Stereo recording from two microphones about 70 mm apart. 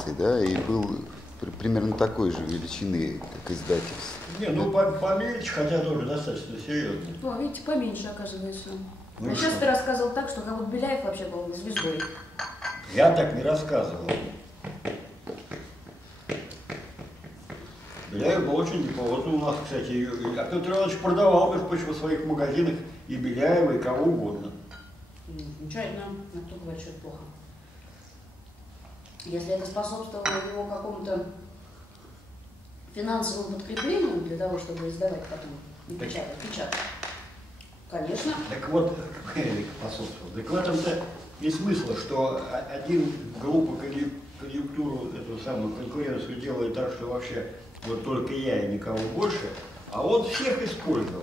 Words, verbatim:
Да, и был примерно такой же величины, как издательство. Не, ну да. Поменьше, хотя тоже достаточно серьезно. Ну, видите, поменьше оказывается. Ну, а сейчас ты рассказывал так, что как будто Беляев вообще был звездой. Я так не рассказывал. Беляев был очень неплохо. У нас, кстати, а Петр Иванович продавал, между прочим, в своих магазинах и Беляева, и кого угодно. Замечательно. А кто говорит, что это плохо? Если это способствовало его какому-то финансовому подкреплению для того, чтобы издавать потом, и печатать, печатать, конечно. Так вот, способствовал. Так в этом-то и смысл, что один глупо конъюнктуру, эту самую конкуренцию делает так, что вообще вот только я и никого больше, а он всех использовал.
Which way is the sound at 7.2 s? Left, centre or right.
Left.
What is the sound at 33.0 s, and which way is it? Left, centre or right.
A woman's voice, centre.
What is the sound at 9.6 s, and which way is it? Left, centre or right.
A woman's voice, left.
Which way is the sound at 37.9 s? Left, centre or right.
Centre.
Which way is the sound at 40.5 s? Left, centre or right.
Centre.